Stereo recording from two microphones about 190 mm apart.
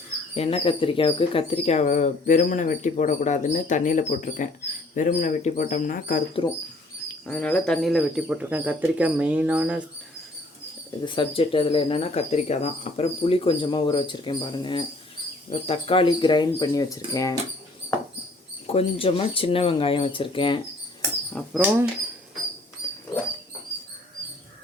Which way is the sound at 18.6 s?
30° left (ahead or behind).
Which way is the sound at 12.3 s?
35° left (ahead or behind).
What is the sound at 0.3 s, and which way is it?
Speech, 30° left (ahead or behind).